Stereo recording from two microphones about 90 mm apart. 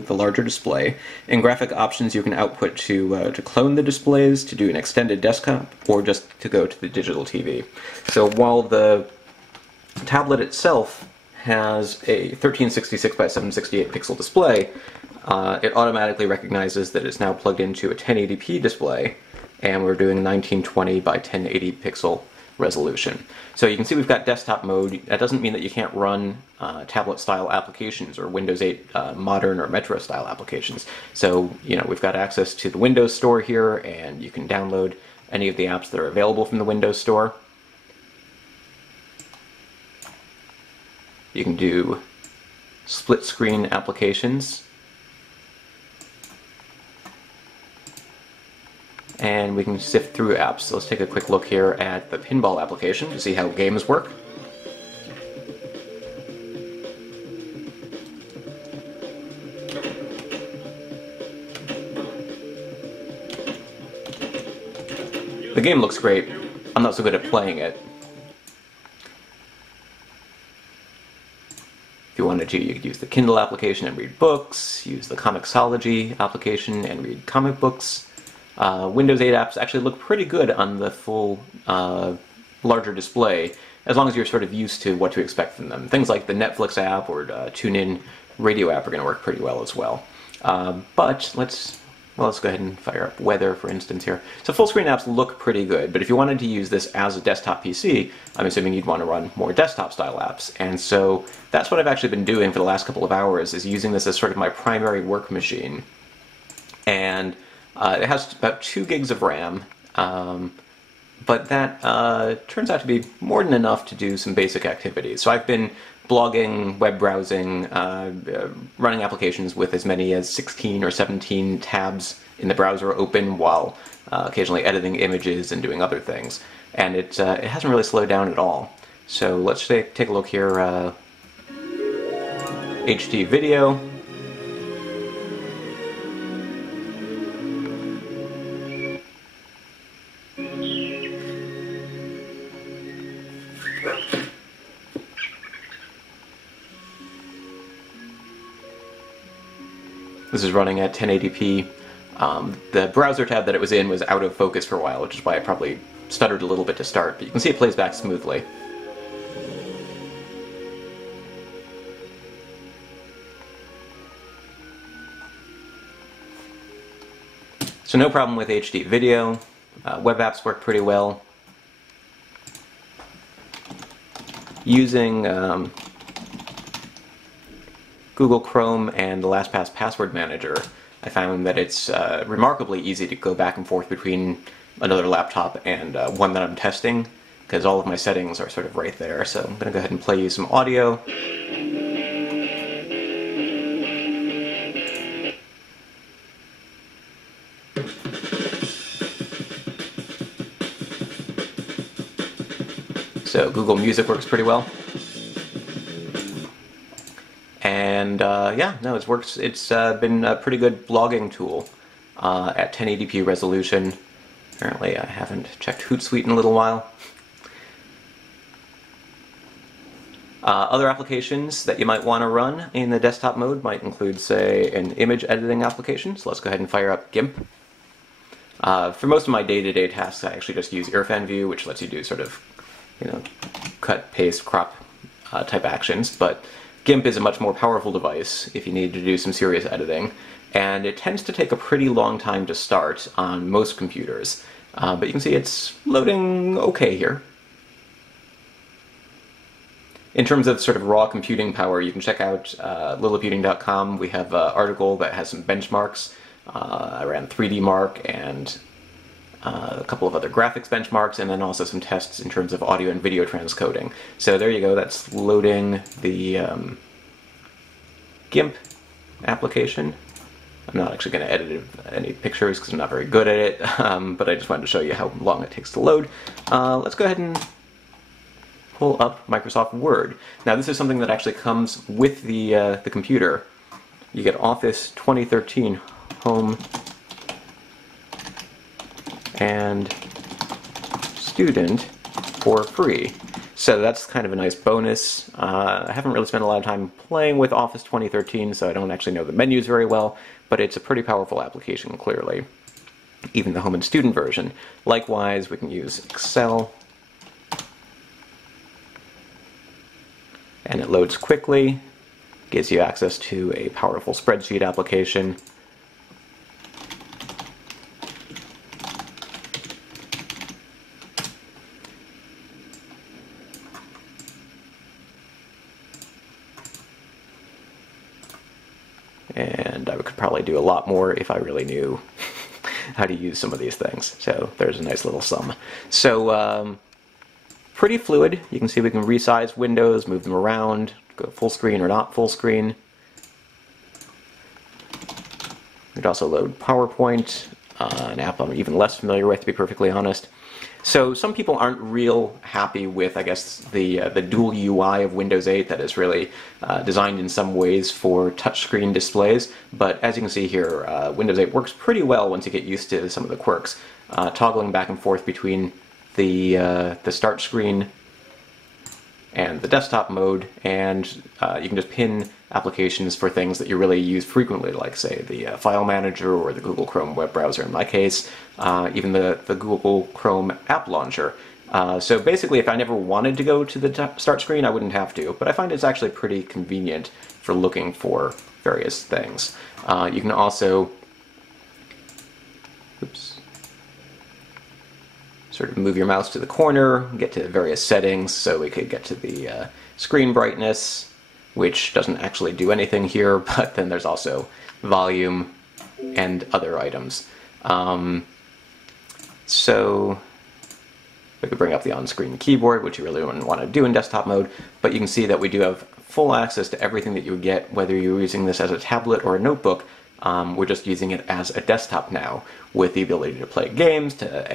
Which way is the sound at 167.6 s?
Centre (ahead or behind).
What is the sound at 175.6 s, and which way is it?
Typing, 5° right (ahead or behind).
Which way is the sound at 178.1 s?
10° left (ahead or behind).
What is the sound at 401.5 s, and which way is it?
Speech, centre (ahead or behind).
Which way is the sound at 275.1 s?
Centre (ahead or behind).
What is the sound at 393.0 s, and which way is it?
Speech, centre (ahead or behind).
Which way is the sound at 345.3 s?
5° left (ahead or behind).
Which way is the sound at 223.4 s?
15° left (ahead or behind).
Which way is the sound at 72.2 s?
5° left (ahead or behind).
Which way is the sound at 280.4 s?
5° right (ahead or behind).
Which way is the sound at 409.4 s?
5° left (ahead or behind).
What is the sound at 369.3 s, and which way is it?
Speech, 5° left (ahead or behind).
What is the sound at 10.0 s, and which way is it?
Speech, 5° left (ahead or behind).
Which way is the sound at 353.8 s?
5° left (ahead or behind).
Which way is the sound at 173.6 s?
5° left (ahead or behind).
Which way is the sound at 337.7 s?
10° left (ahead or behind).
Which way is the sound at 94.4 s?
5° left (ahead or behind).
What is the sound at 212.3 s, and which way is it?
Speech, centre (ahead or behind).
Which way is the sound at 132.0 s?
15° left (ahead or behind).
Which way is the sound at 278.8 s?
10° left (ahead or behind).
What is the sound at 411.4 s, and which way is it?
Speech, centre (ahead or behind).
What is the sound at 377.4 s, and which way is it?
Speech, 5° left (ahead or behind).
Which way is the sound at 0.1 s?
5° right (ahead or behind).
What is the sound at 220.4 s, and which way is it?
Speech, 5° left (ahead or behind).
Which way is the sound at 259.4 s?
5° left (ahead or behind).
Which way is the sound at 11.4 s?
20° left (ahead or behind).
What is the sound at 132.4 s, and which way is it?
Speech, 10° left (ahead or behind).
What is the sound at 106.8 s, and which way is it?
Speech, 5° left (ahead or behind).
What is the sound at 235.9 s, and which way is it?
Speech, 10° left (ahead or behind).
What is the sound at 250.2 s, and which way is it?
Speech, 5° left (ahead or behind).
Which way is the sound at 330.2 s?
10° left (ahead or behind).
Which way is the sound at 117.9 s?
Centre (ahead or behind).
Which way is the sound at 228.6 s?
10° left (ahead or behind).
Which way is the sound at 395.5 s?
Centre (ahead or behind).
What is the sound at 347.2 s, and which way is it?
Speech, 5° left (ahead or behind).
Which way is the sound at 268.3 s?
5° left (ahead or behind).